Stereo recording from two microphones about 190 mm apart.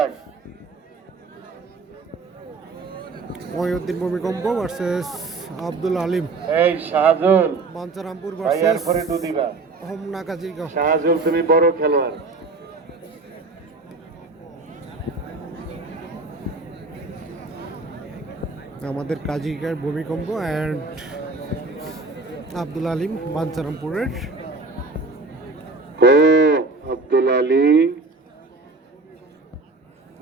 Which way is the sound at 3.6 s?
Centre (ahead or behind).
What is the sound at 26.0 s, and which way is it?
Cattle, 65° right (ahead or behind).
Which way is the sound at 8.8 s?
20° right (ahead or behind).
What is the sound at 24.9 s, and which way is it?
Music, 45° left (ahead or behind).